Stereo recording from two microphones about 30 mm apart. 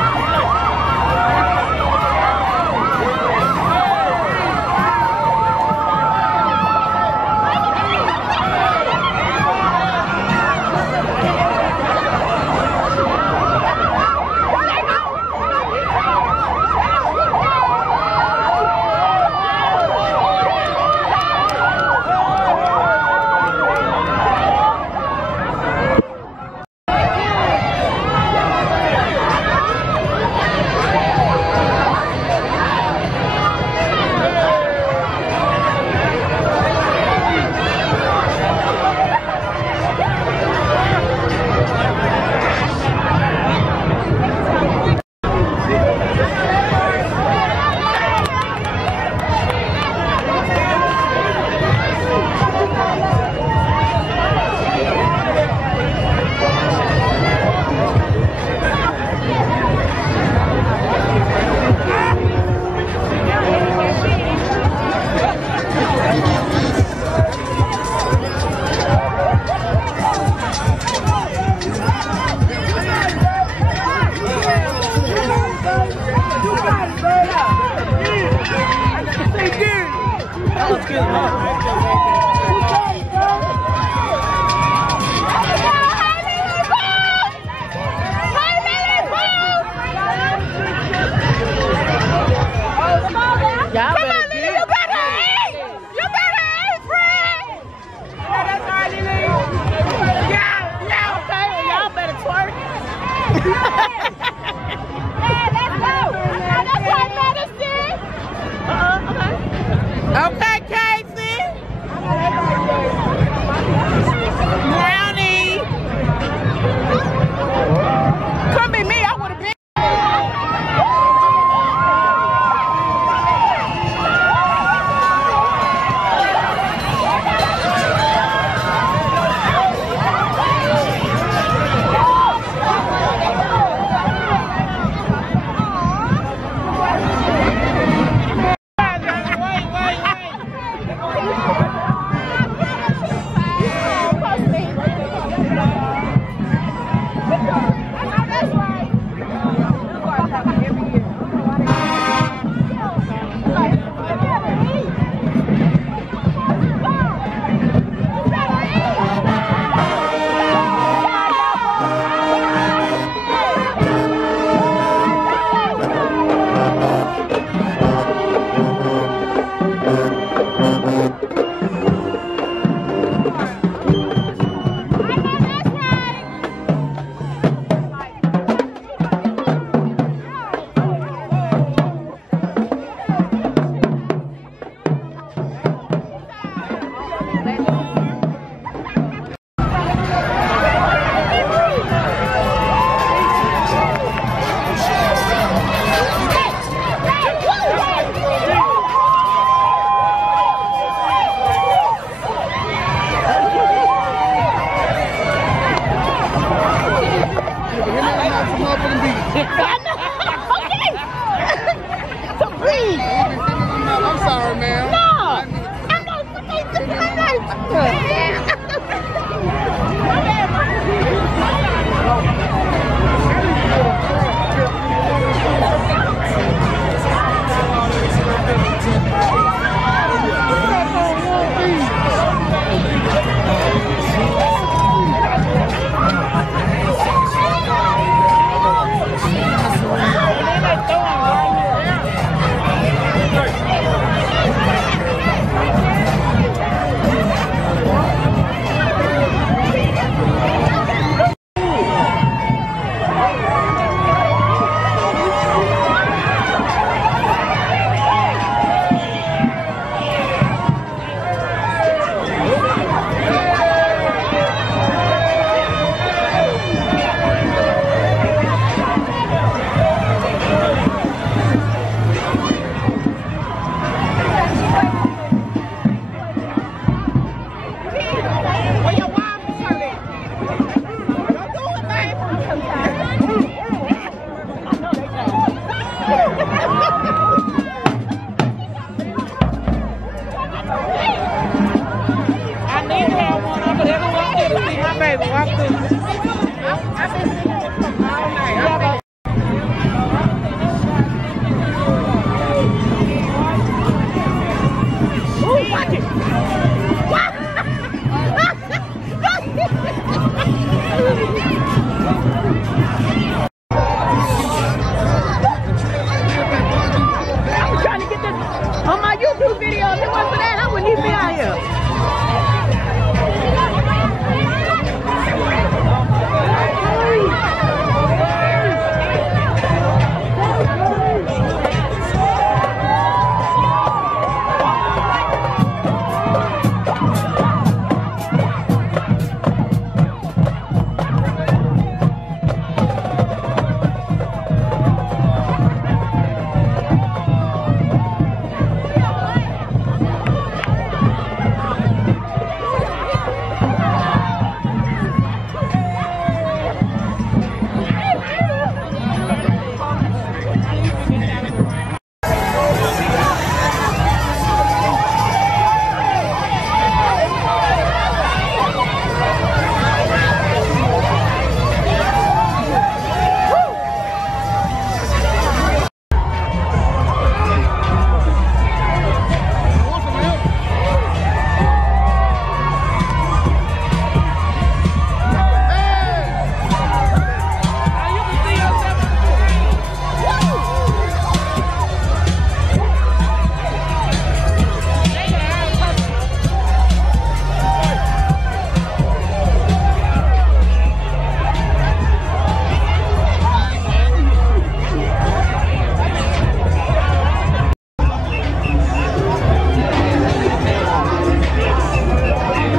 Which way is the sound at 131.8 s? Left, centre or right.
Centre.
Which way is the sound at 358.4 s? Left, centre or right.
Right.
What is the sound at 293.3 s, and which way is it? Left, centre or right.
Chatter, right.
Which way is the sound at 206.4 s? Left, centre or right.
Right.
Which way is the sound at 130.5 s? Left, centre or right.
Right.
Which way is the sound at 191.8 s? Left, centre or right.
Left.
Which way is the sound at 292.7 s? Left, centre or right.
Right.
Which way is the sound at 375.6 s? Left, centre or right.
Right.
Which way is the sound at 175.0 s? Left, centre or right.
Left.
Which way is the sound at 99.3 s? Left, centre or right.
Right.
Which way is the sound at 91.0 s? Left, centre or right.
Right.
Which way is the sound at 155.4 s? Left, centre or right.
Centre.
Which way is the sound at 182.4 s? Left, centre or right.
Right.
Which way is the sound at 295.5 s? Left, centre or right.
Centre.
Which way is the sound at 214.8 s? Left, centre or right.
Centre.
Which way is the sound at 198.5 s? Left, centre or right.
Right.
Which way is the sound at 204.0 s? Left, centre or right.
Centre.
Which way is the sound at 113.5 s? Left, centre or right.
Right.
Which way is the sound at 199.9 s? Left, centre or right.
Right.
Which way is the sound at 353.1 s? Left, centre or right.
Right.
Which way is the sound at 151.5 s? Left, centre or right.
Left.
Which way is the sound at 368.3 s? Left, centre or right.
Centre.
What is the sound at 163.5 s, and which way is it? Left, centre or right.
Crowd, right.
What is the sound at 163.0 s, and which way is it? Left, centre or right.
Music, right.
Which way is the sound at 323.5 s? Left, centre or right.
Right.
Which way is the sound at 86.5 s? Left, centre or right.
Left.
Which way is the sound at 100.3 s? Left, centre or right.
Left.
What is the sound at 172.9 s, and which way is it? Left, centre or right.
Music, left.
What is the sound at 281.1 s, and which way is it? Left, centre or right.
Music, right.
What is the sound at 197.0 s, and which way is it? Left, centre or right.
Crowd, right.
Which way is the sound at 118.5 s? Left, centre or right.
Left.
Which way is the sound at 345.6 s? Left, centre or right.
Right.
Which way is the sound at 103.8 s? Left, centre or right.
Centre.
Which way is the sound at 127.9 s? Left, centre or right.
Right.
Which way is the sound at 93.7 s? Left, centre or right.
Right.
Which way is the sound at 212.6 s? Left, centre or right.
Centre.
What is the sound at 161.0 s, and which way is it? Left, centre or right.
Music, right.